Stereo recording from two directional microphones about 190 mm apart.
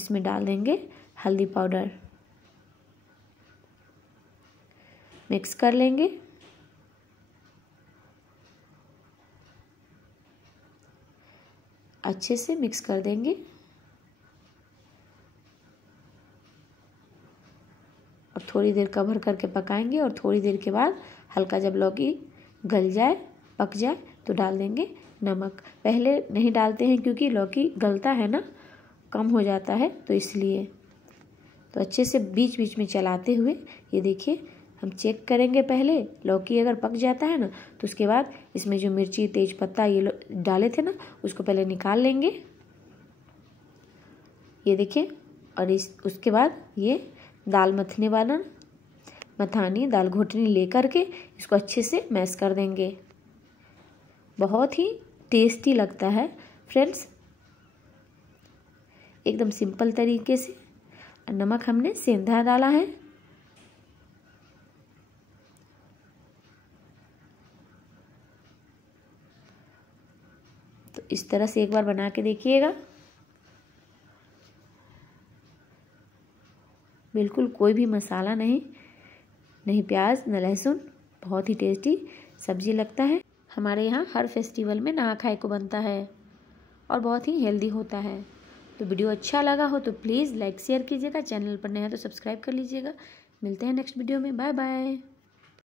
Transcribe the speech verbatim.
इसमें डाल देंगे हल्दी पाउडर, मिक्स कर लेंगे। अच्छे से मिक्स कर देंगे और थोड़ी देर कवर करके पकाएंगे और थोड़ी देर के बाद हल्का जब लौकी गल जाए, पक जाए तो डाल देंगे नमक। पहले नहीं डालते हैं क्योंकि लौकी गलता है ना, कम हो जाता है, तो इसलिए। तो अच्छे से बीच बीच में चलाते हुए ये देखिए हम चेक करेंगे। पहले लौकी अगर पक जाता है ना तो उसके बाद इसमें जो मिर्ची तेज पत्ता ये डाले थे ना उसको पहले निकाल लेंगे, ये देखिए। और इस उसके बाद ये दाल मथने वाला मथानी दाल घोटनी लेकर के इसको अच्छे से मैश कर देंगे। बहुत ही टेस्टी लगता है फ्रेंड्स, एकदम सिंपल तरीके से। नमक हमने सेंधा डाला है। तो इस तरह से एक बार बना के देखिएगा, बिल्कुल कोई भी मसाला नहीं, नहीं प्याज न लहसुन, बहुत ही टेस्टी सब्जी लगता है। हमारे यहाँ हर फेस्टिवल में नहा खाए को बनता है और बहुत ही हेल्दी होता है। तो वीडियो अच्छा लगा हो तो प्लीज़ लाइक शेयर कीजिएगा, चैनल पर नया है तो सब्सक्राइब कर लीजिएगा। मिलते हैं नेक्स्ट वीडियो में, बाय बाय।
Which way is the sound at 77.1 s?
10° left (ahead or behind).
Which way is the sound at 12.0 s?
15° left (ahead or behind).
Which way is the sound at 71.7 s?
10° left (ahead or behind).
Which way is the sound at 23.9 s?
15° left (ahead or behind).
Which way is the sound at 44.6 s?
15° left (ahead or behind).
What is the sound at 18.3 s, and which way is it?
A woman's voice, 15° left (ahead or behind).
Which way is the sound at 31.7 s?
15° left (ahead or behind).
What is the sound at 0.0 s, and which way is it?
A woman's voice, 10° left (ahead or behind).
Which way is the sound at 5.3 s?
10° left (ahead or behind).